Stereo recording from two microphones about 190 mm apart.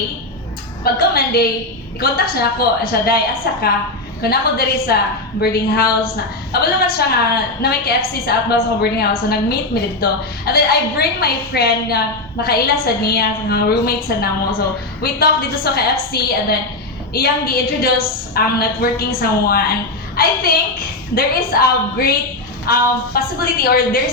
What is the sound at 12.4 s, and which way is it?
A woman's voice, 55° left (ahead or behind).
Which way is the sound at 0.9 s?
50° left (ahead or behind).